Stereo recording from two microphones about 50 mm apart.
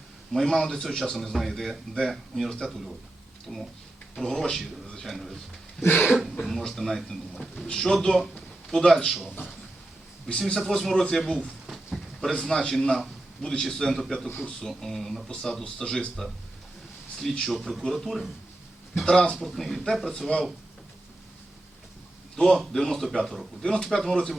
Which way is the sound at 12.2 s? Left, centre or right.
Centre.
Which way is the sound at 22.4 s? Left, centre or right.
Centre.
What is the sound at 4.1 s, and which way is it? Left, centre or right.
Speech, centre.